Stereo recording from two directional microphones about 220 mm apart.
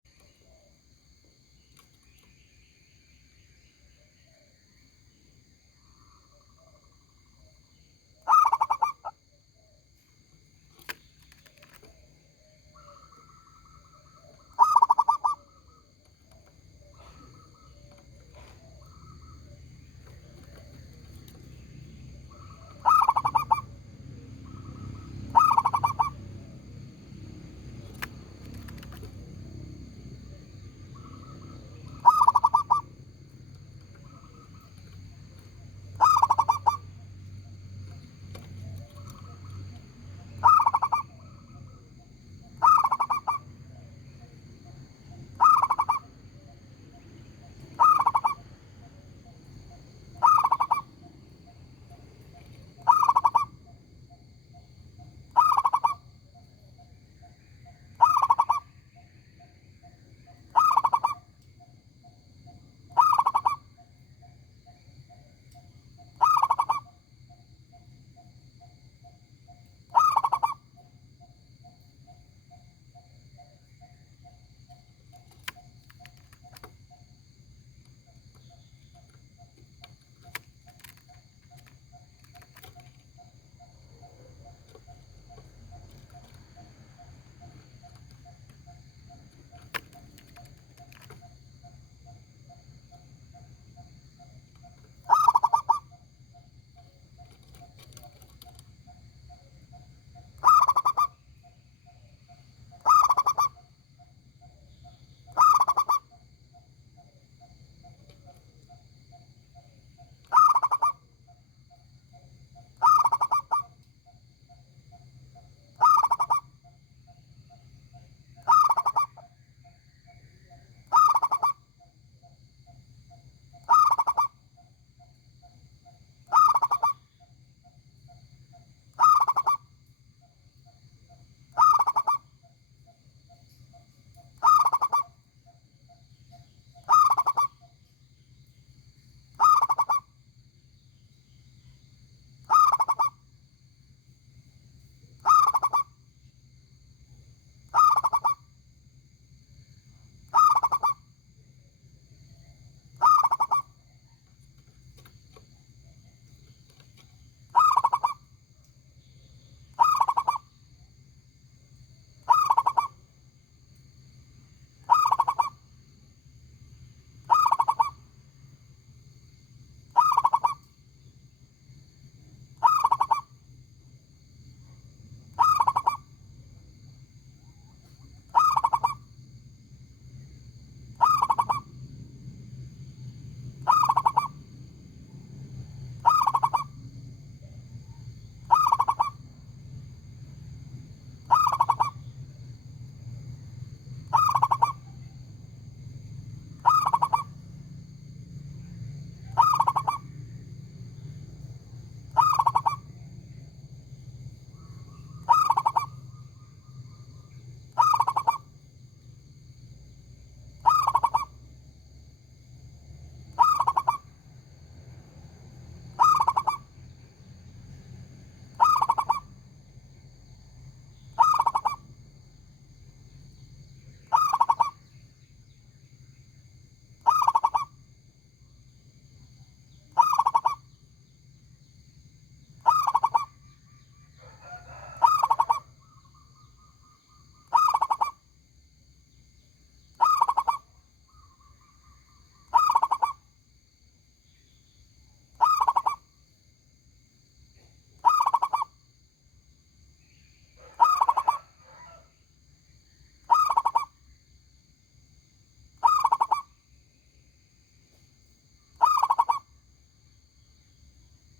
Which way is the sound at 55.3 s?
10° left (ahead or behind).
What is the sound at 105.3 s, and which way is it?
Goose, 25° left (ahead or behind).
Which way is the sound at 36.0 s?
10° left (ahead or behind).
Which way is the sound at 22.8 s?
10° left (ahead or behind).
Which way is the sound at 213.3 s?
10° left (ahead or behind).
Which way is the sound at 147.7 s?
20° left (ahead or behind).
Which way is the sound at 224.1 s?
10° left (ahead or behind).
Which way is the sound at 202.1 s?
10° left (ahead or behind).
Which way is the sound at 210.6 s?
10° left (ahead or behind).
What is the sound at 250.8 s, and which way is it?
Bird, 10° left (ahead or behind).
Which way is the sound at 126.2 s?
20° left (ahead or behind).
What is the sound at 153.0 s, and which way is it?
Goose, 25° left (ahead or behind).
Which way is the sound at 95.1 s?
20° left (ahead or behind).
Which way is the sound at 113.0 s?
25° left (ahead or behind).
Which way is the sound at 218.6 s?
10° left (ahead or behind).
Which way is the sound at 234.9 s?
10° left (ahead or behind).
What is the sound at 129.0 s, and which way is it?
Goose, 20° left (ahead or behind).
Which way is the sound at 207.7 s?
10° left (ahead or behind).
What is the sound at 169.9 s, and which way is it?
Goose, 10° left (ahead or behind).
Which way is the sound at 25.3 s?
10° left (ahead or behind).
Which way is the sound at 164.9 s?
10° left (ahead or behind).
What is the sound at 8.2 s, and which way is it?
Goose, 15° left (ahead or behind).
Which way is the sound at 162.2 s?
10° left (ahead or behind).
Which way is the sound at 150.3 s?
20° left (ahead or behind).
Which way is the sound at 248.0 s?
10° left (ahead or behind).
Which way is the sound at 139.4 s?
25° left (ahead or behind).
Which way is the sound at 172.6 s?
10° left (ahead or behind).